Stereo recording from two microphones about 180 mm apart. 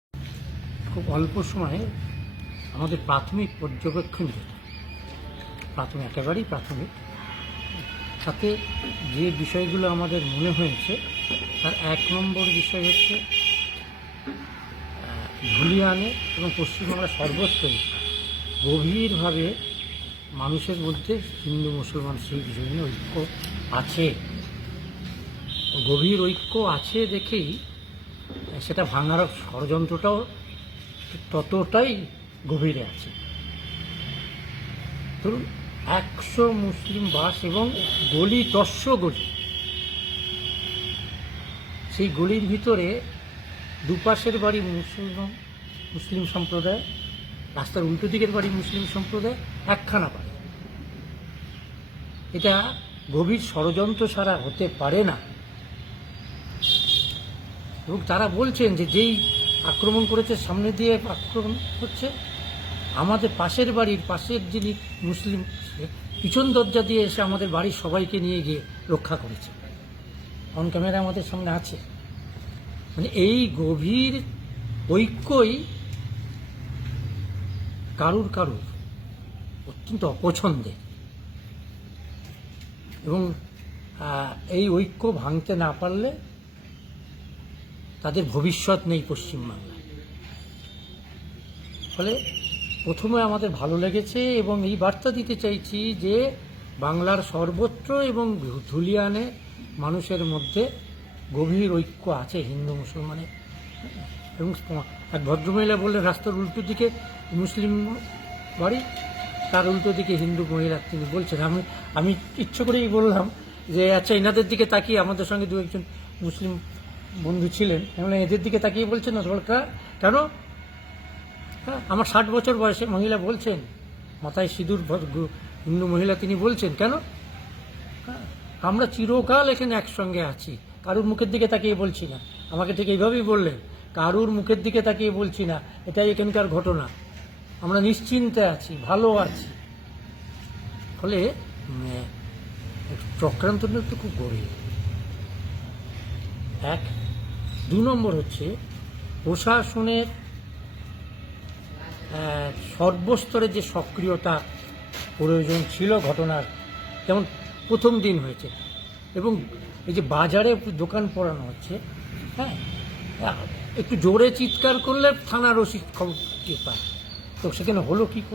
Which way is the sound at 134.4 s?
35° left (ahead or behind).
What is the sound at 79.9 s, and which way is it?
Speech, 10° left (ahead or behind).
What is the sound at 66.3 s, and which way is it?
Speech, 30° left (ahead or behind).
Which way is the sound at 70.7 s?
35° left (ahead or behind).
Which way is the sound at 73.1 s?
Centre (ahead or behind).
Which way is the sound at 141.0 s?
Centre (ahead or behind).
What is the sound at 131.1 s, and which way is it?
Speech, 35° left (ahead or behind).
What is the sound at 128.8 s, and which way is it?
Speech, 30° left (ahead or behind).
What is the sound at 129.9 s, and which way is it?
Speech, 5° left (ahead or behind).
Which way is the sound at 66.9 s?
5° left (ahead or behind).